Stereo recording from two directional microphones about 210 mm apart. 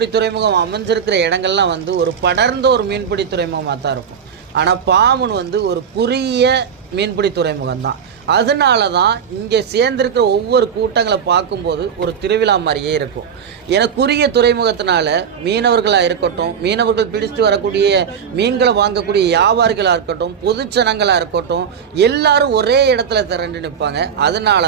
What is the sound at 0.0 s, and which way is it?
A man's voice, 50° right (ahead or behind).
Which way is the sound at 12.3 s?
55° right (ahead or behind).